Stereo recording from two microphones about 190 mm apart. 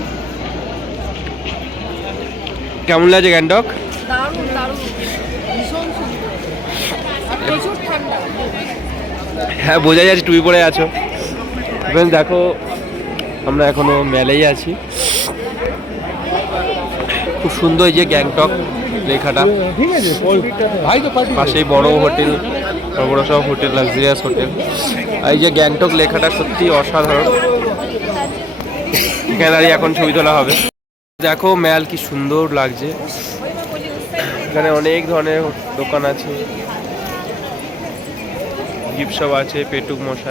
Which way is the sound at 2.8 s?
Centre (ahead or behind).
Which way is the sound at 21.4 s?
10° right (ahead or behind).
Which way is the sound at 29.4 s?
5° right (ahead or behind).